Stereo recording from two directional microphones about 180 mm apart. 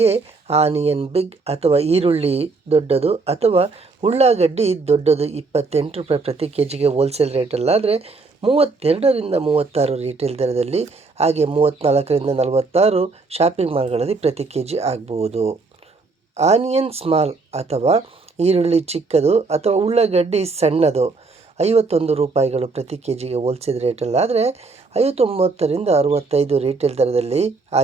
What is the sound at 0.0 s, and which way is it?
Speech, 35° right (ahead or behind).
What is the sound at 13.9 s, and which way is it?
Speech, 35° right (ahead or behind).